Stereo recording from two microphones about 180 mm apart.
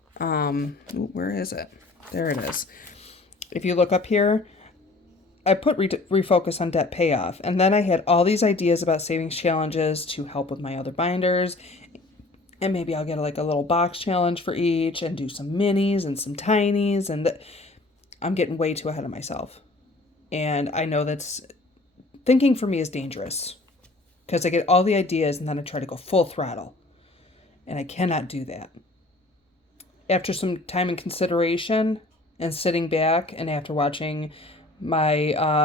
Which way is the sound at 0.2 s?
55° left (ahead or behind).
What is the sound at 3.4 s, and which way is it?
Speech, 40° left (ahead or behind).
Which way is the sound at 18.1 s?
35° left (ahead or behind).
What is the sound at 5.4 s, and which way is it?
Speech, 35° left (ahead or behind).